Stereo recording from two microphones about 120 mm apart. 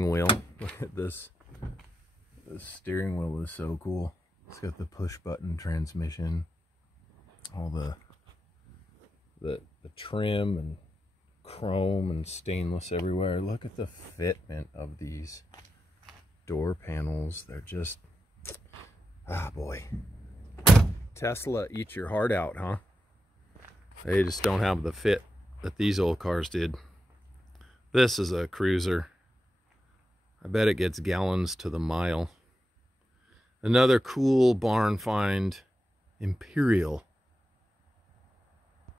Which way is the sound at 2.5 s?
15° left (ahead or behind).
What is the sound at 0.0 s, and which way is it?
Speech, 20° left (ahead or behind).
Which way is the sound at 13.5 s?
35° left (ahead or behind).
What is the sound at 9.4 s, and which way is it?
Speech, 45° left (ahead or behind).